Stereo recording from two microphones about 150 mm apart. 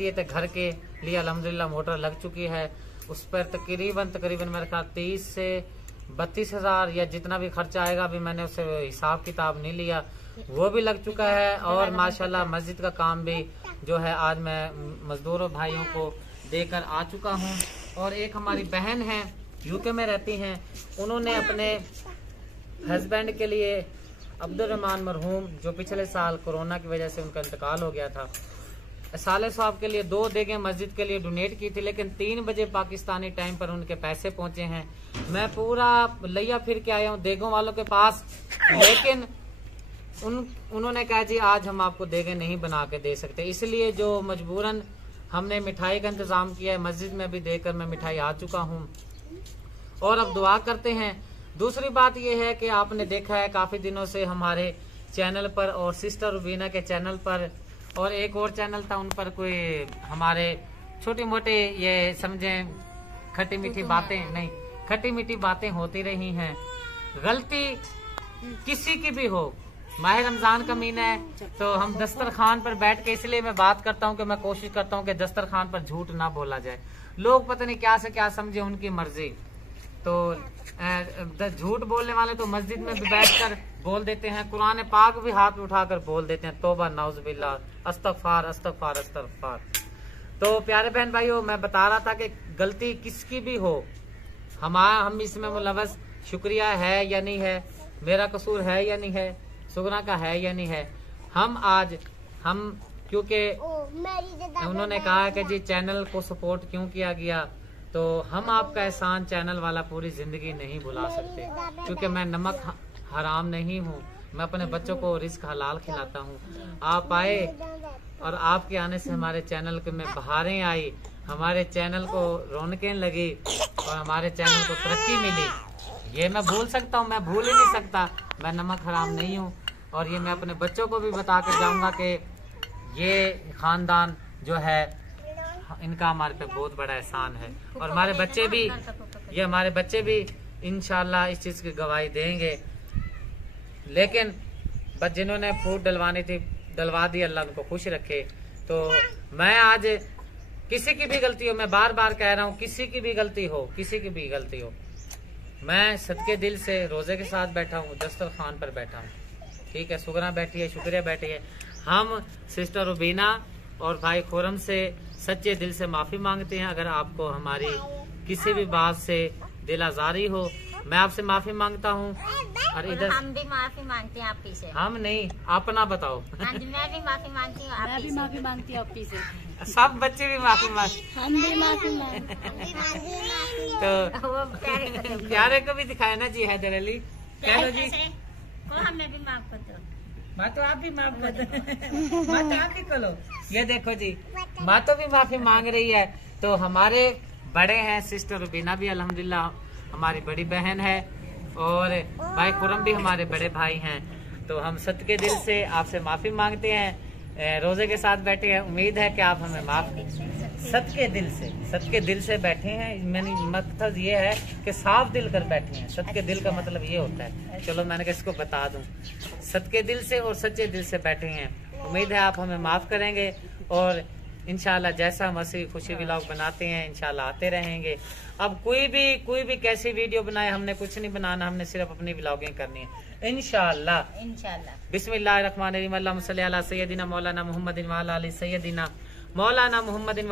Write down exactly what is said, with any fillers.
ये तो घर के लिए अल्हम्दुलिल्लाह मोटर लग चुकी है। उस पर तकरीबन तकरीबन मेरे ख्याल तेईस से बत्तीस हजार या जितना भी खर्चा आएगा, अभी मैंने उससे हिसाब किताब नहीं लिया, वो भी लग चुका है। और माशाल्लाह मस्जिद का काम भी जो है आज मैं मजदूरों भाइयों को देकर आ चुका हूँ। और एक हमारी बहन है यूके में रहती हैं, उन्होंने अपने हस्बैंड के लिए अब्दुल रहमान मरहूम जो पिछले साल कोरोना की वजह से उनका इंतकाल हो गया था, साले साहब के लिए दो देगे मस्जिद के लिए डोनेट की थी, लेकिन तीन बजे पाकिस्तानी टाइम पर उनके पैसे पहुंचे हैं। मैं पूरा लिया फिर के आया हूं देगों वालों के पास, लेकिन उन उन्होंने कहा जी आज हम आपको देगे नहीं बना के दे सकते, इसलिए जो मजबूरन हमने मिठाई का इंतजाम किया है। मस्जिद में भी देकर मैं मिठाई आ चुका हूँ और अब दुआ करते हैं। दूसरी बात यह है कि आपने देखा है काफी दिनों से हमारे चैनल पर और सिस्टर रुबीना के चैनल पर और एक और चैनल था उन पर कोई हमारे छोटी मोटी ये समझें खट्टी मीठी बातें नहीं खट्टी मीठी बातें होती रही हैं। गलती किसी की भी हो, माह रमजान का महीना है तो हम दस्तरखान पर बैठ के, इसलिए मैं बात करता हूँ कि मैं कोशिश करता हूँ कि दस्तरखान पर झूठ ना बोला जाए। लोग पता नहीं क्या से क्या समझे, उनकी मर्जी, तो झूठ बोलने वाले तो मस्जिद में भी बैठकर बोल देते हैं, कुरान पाक भी हाथ में उठाकर बोल देते हैं, तौबा नाउज़ुबिल्लाह, अस्तगफार अस्तगफार अस्तगफार। तो प्यारे बहन भाइयों, मैं बता रहा था कि गलती किसकी भी हो, हमारा हम इसमें मुलव्वस, शुक्रिया है या नहीं है, मेरा कसूर है या नहीं है, सुगना का है या नहीं है। हम आज हम क्योंकि उन्होंने कहा कि जी चैनल को सपोर्ट क्यों किया गया, तो हम आपका एहसान चैनल वाला पूरी जिंदगी नहीं भुला सकते, क्योंकि मैं नमक हराम नहीं हूँ, मैं अपने बच्चों को रिस्क हलाल खिलाता हूँ। आप आए और आपके आने से हमारे चैनल के में बहारें आई, हमारे चैनल को रौनकें लगी और हमारे चैनल को तरक्की मिली। ये मैं भूल सकता हूँ, मैं भूल ही नहीं सकता, मैं नमक हराम नहीं हूँ। और ये मैं अपने बच्चों को भी बता कर जाऊँगा कि ये खानदान जो है इनका हमारे पे बहुत बड़ा एहसान है। और हमारे बच्चे भी ये हमारे बच्चे भी इंशाल्लाह इस चीज़ की गवाही देंगे। लेकिन बस जिन्होंने फूट डलवानी थी डलवा दी, अल्लाह उनको खुश रखे। तो मैं आज किसी की भी गलती हो, मैं बार बार कह रहा हूँ, किसी की भी गलती हो, किसी की भी गलती हो, मैं सदके दिल से रोजे के साथ बैठा हूँ, दस्तरखान पर बैठा हूँ, ठीक है। सुगना बैठी है, शुक्रिया बैठी है। हम सिस्टर रुबीना और भाई खुरम से सच्चे दिल से माफी मांगते हैं अगर आपको हमारी किसी भी बात से दिल आजारी हो। मैं आपसे माफी मांगता हूँ और इधर हम भी माफी मांगते हैं आपकी से। हम नहीं, अपना बताओ। मैं भी माफी मांगती हूँ, मैं भी माफी मांगती हूँ आपकी से। सब बच्चे भी माफी मांगते, हम भी माफी मांगते। तो प्यारे को भी दिखाया ना जी, हैदर अली कह लो जी, हमें भी माफ कर दो। माँ तो आप भी माफ कर दो, माँ तो आप भी करो। ये देखो जी, माँ तो भी माफी मांग रही है। तो हमारे बड़े हैं, सिस्टर रुबीना भी अल्हम्दुलिल्लाह हमारी बड़ी बहन है और भाई खुरम भी हमारे बड़े भाई हैं। तो हम सदके दिल से आपसे माफी मांगते हैं, रोजे के साथ बैठे हैं, उम्मीद है कि आप हमें माफ सदके दिल से सदके दिल से बैठे हैं। मैंने मतलब ये है कि साफ दिल कर बैठे हैं, सदके दिल का मतलब ये होता है। चलो मैंने कहा इसको बता दूं, सदके दिल से और सच्चे दिल से बैठे हैं। उम्मीद है आप हमें माफ करेंगे और इंशाल्लाह जैसा हम ऐसी खुशी व्लॉग बनाते हैं इंशाल्लाह आते रहेंगे। अब कोई भी कोई भी कैसी वीडियो बनाए, हमने कुछ नहीं बनाना, हमने सिर्फ अपनी व्लॉगिंग करनी है इंशाल्लाह इंशाल्लाह। बिस्मिल्लाहिर्रहमानिर्रहीम, अल्लाहुम्मा सल्ली अला सय्यदिना मौलाना मुहम्मदिन व अला आलि सय्यदिना मौलाना मुहम्मदिन।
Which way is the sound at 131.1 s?
5° left (ahead or behind).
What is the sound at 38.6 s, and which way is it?
Speech, 30° right (ahead or behind).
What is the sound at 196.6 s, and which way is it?
A man's voice, 30° left (ahead or behind).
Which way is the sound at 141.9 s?
15° left (ahead or behind).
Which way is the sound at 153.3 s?
50° right (ahead or behind).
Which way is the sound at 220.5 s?
15° left (ahead or behind).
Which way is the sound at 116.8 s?
5° left (ahead or behind).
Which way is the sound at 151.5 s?
5° right (ahead or behind).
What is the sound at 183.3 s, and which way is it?
A child's voice, 5° right (ahead or behind).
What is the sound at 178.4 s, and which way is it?
A child's voice, 20° left (ahead or behind).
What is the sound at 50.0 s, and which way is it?
A woman's voice, 5° left (ahead or behind).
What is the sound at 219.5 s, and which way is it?
Speech, 5° left (ahead or behind).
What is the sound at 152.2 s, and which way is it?
A man's voice, 15° left (ahead or behind).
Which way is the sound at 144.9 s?
5° right (ahead or behind).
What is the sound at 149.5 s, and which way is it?
Speech, 5° right (ahead or behind).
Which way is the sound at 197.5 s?
10° left (ahead or behind).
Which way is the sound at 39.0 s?
5° right (ahead or behind).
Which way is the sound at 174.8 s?
Centre (ahead or behind).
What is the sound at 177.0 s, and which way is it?
A woman's voice, 15° right (ahead or behind).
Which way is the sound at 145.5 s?
15° right (ahead or behind).